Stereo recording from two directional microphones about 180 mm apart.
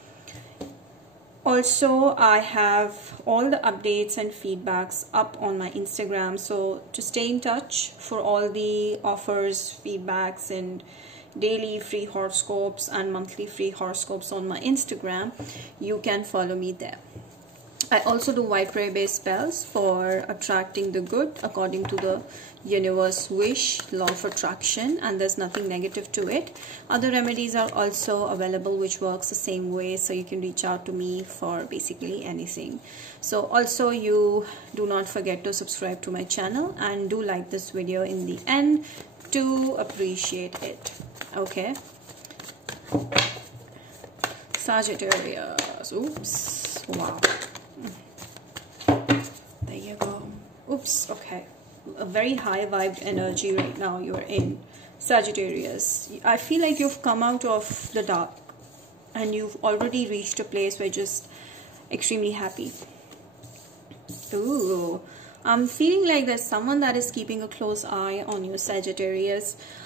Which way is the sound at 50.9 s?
45° right (ahead or behind).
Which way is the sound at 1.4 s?
40° right (ahead or behind).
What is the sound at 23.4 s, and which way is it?
Speech, 55° right (ahead or behind).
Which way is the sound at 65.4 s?
45° right (ahead or behind).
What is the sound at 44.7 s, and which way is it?
Speech, 50° right (ahead or behind).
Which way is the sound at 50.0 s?
15° right (ahead or behind).